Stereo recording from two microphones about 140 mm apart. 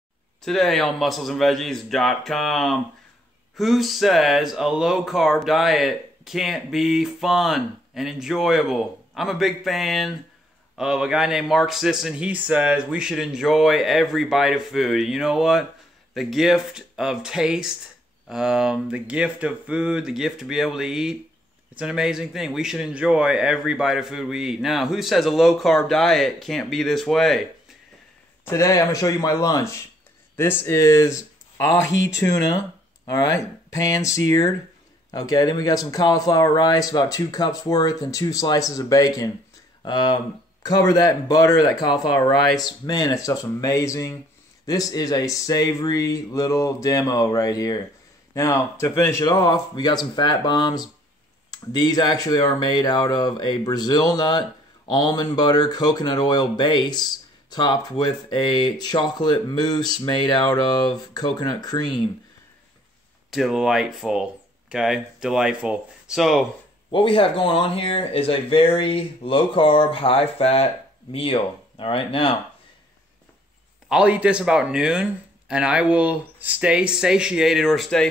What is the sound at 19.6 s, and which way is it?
A man's voice, 5° right (ahead or behind).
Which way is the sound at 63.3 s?
5° right (ahead or behind).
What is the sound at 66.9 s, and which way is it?
Speech, 40° left (ahead or behind).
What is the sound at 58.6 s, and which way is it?
Speech, 30° left (ahead or behind).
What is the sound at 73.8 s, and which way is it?
Speech, 5° right (ahead or behind).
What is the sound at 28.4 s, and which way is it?
Speech, 20° left (ahead or behind).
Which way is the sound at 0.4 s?
5° left (ahead or behind).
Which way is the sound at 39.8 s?
30° left (ahead or behind).